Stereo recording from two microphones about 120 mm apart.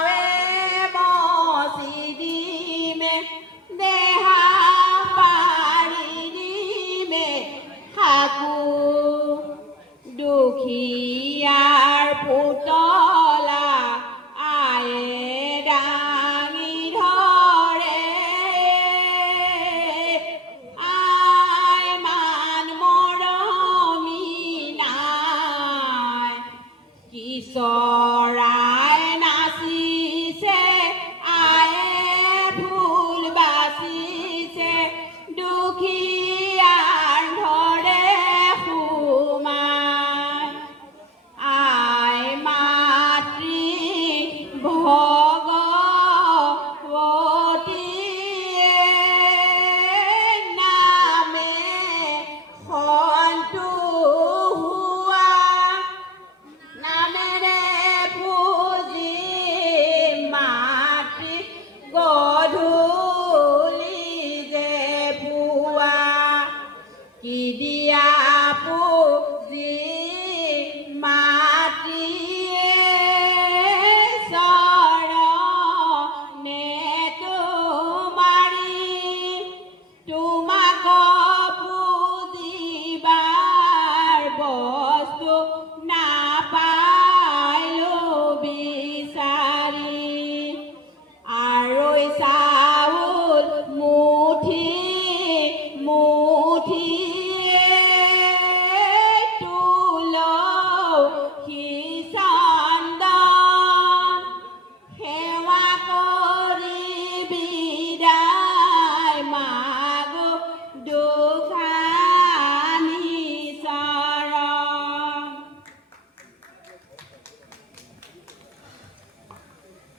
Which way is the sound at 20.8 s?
50° right (ahead or behind).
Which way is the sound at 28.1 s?
50° right (ahead or behind).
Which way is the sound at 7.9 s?
40° right (ahead or behind).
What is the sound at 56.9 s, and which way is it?
Child singing, 25° right (ahead or behind).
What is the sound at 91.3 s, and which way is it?
Music, 35° right (ahead or behind).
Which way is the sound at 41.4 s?
55° right (ahead or behind).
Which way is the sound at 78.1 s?
40° right (ahead or behind).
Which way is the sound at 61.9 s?
30° right (ahead or behind).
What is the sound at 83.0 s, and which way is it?
Music, 45° right (ahead or behind).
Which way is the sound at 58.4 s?
30° right (ahead or behind).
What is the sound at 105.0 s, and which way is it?
Female singing, 45° right (ahead or behind).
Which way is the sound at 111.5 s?
50° right (ahead or behind).